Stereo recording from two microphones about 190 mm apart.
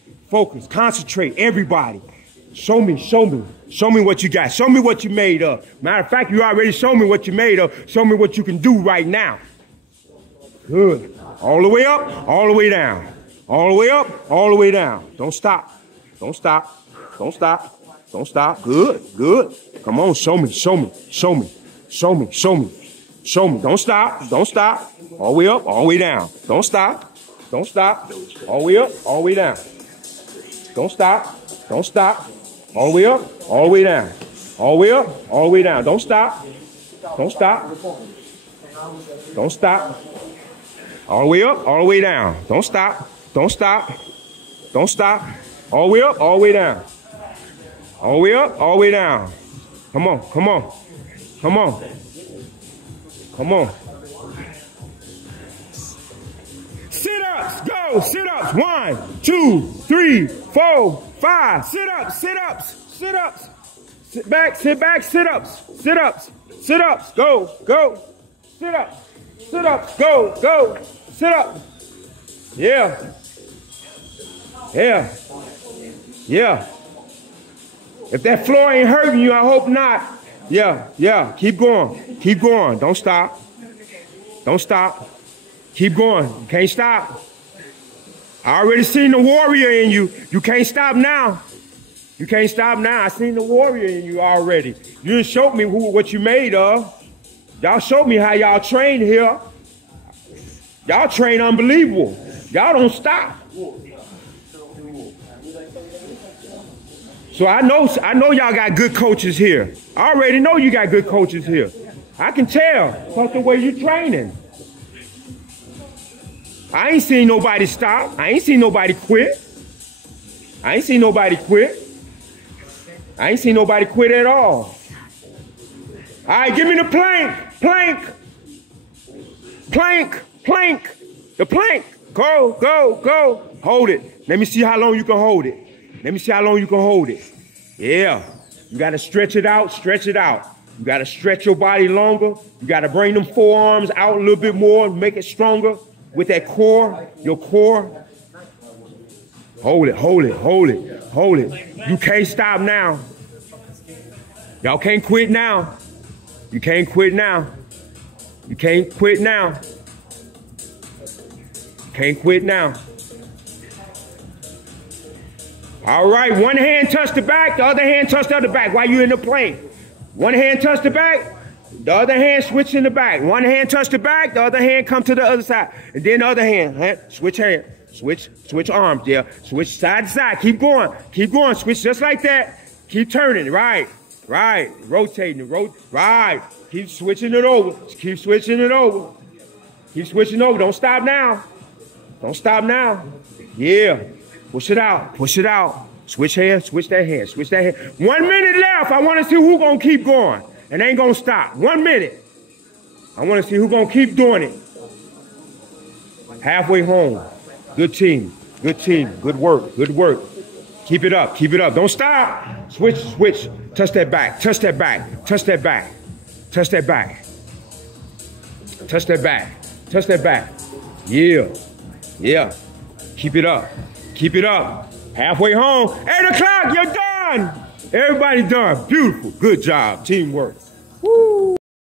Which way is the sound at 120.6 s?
45° right (ahead or behind).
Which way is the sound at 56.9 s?
50° right (ahead or behind).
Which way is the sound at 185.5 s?
50° right (ahead or behind).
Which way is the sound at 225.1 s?
35° right (ahead or behind).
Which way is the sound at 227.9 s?
60° right (ahead or behind).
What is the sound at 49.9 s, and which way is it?
A man's voice, 55° right (ahead or behind).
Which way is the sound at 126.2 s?
50° right (ahead or behind).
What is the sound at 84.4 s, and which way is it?
A man's voice, 55° right (ahead or behind).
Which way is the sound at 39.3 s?
40° right (ahead or behind).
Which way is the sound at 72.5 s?
45° right (ahead or behind).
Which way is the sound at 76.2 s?
45° right (ahead or behind).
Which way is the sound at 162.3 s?
50° right (ahead or behind).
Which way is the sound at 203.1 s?
65° right (ahead or behind).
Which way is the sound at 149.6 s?
55° right (ahead or behind).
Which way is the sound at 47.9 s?
50° right (ahead or behind).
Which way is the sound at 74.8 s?
50° right (ahead or behind).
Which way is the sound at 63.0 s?
40° right (ahead or behind).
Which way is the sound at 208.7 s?
5° right (ahead or behind).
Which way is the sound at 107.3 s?
45° right (ahead or behind).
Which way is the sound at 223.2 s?
50° right (ahead or behind).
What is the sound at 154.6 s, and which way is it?
A man's voice, 50° right (ahead or behind).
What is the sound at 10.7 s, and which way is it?
A man's voice, 45° right (ahead or behind).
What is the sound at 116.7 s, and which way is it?
Speech, 50° right (ahead or behind).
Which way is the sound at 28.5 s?
30° right (ahead or behind).